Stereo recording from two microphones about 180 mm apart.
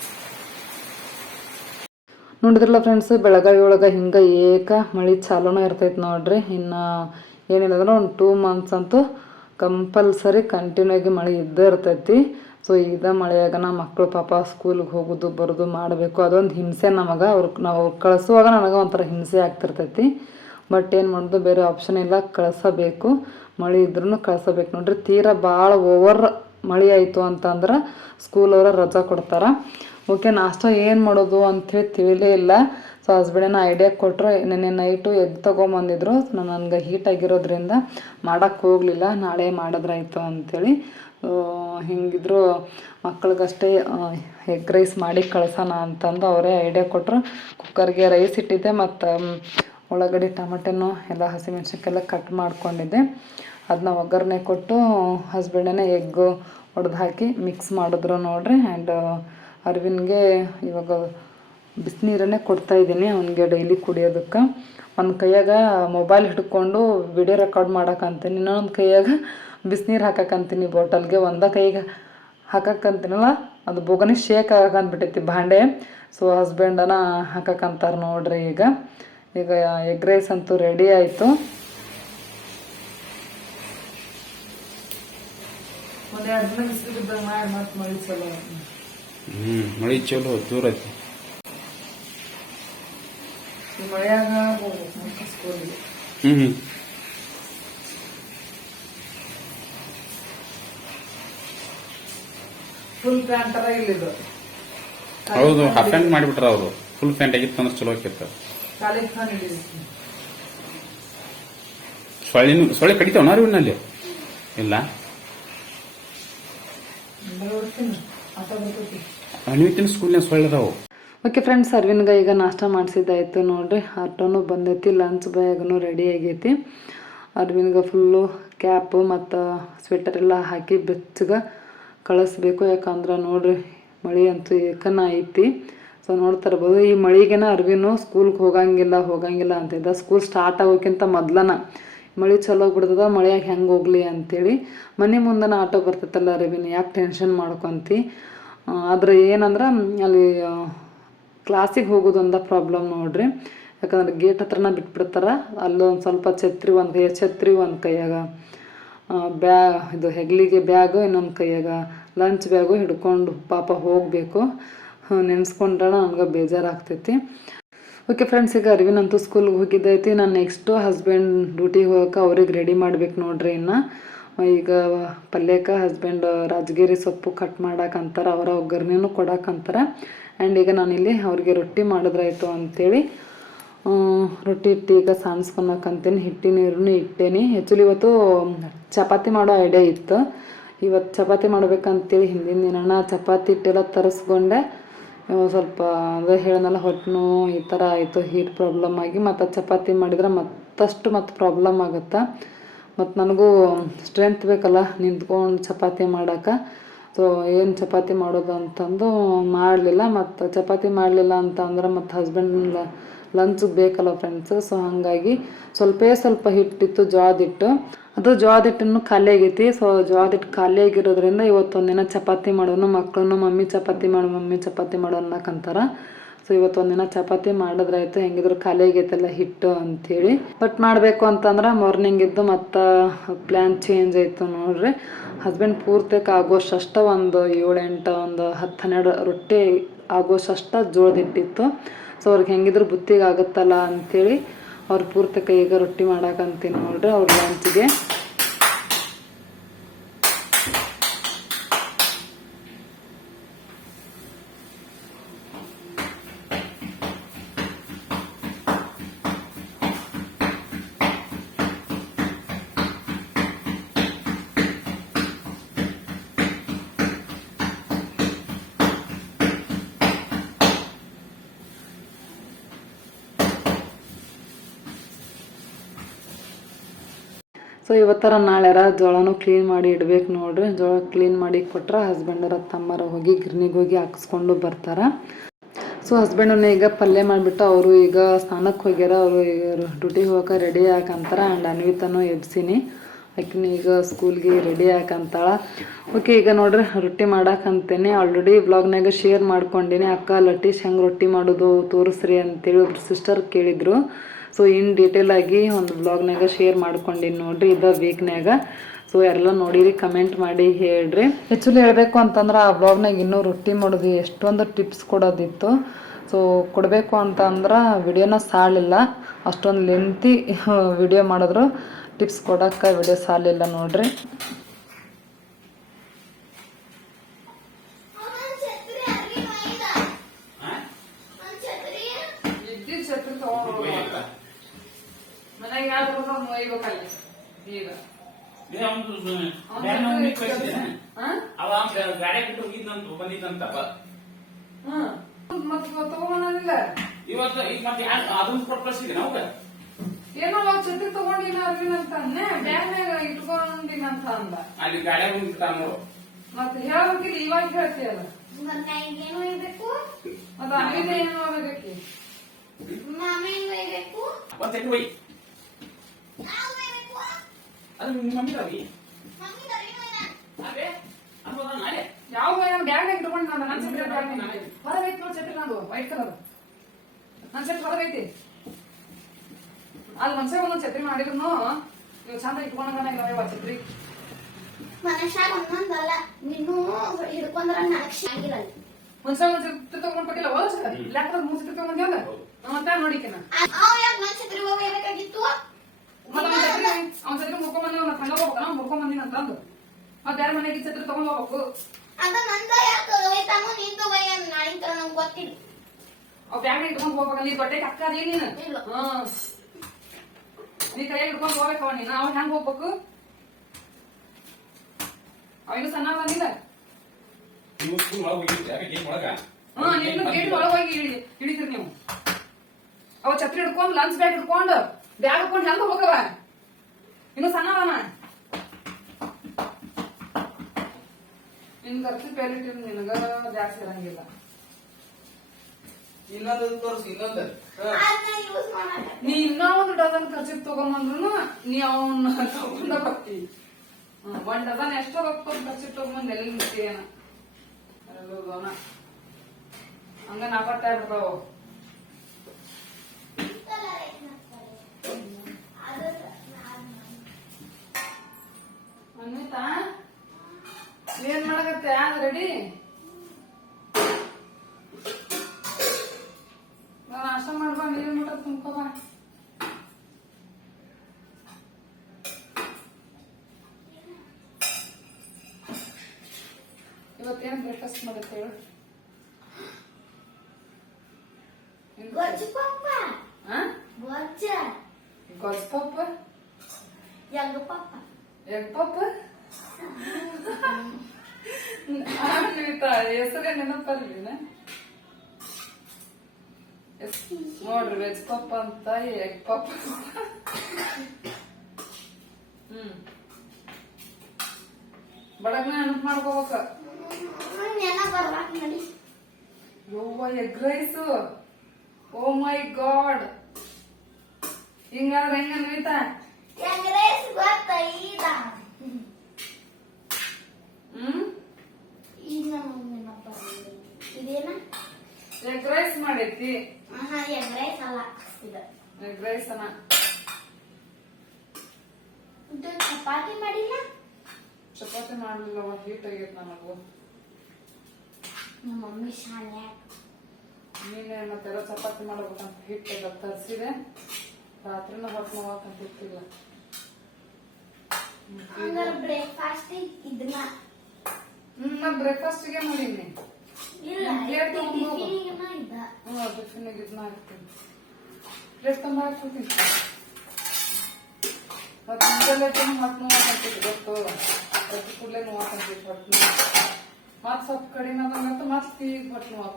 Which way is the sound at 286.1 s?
20° left (ahead or behind).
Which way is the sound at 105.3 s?
Centre (ahead or behind).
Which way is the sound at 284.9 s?
15° left (ahead or behind).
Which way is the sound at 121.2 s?
15° left (ahead or behind).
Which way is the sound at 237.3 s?
15° left (ahead or behind).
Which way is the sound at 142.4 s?
15° left (ahead or behind).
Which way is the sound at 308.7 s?
10° left (ahead or behind).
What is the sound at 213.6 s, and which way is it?
Speech, 15° left (ahead or behind).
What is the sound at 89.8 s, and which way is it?
Speech, centre (ahead or behind).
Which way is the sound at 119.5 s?
10° right (ahead or behind).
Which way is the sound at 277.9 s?
15° left (ahead or behind).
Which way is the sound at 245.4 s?
10° left (ahead or behind).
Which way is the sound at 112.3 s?
5° right (ahead or behind).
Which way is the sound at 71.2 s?
15° left (ahead or behind).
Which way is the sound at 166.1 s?
20° left (ahead or behind).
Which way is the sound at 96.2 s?
5° right (ahead or behind).